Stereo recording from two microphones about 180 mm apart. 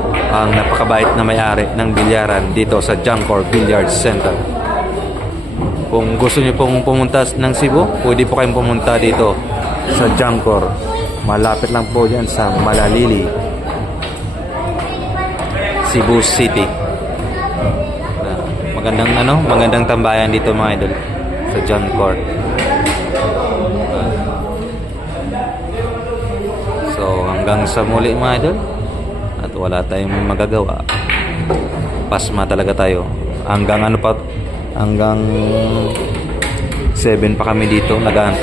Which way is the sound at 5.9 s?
Centre (ahead or behind).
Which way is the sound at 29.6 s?
Centre (ahead or behind).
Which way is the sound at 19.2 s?
Centre (ahead or behind).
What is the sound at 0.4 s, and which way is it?
Speech, centre (ahead or behind).